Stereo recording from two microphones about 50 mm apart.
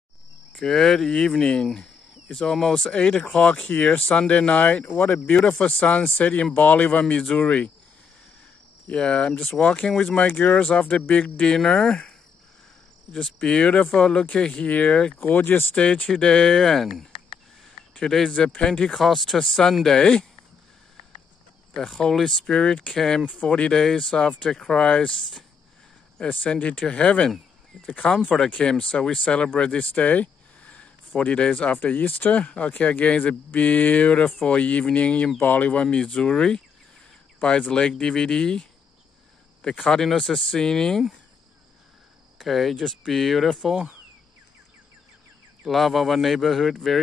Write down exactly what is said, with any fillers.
Good evening. It's almost eight o'clock here, Sunday night. What a beautiful sunset in Bolivar, Missouri. Yeah, I'm just walking with my girls after big dinner. Just beautiful. Look at here. Gorgeous day today. And today is the Pentecostal Sunday. The Holy Spirit came forty days after Christ ascended to heaven. The Comforter came, so we celebrate this day. forty days after Easter. Okay, again, it's a beautiful evening in Bolivar, Missouri by the Lake D V D. The cardinals are singing. Okay, just beautiful. Love our neighborhood, very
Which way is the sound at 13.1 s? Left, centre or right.
Centre.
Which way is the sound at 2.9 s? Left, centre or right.
Left.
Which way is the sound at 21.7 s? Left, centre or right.
Centre.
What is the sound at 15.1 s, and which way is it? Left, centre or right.
Speech, left.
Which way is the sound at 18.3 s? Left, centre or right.
Centre.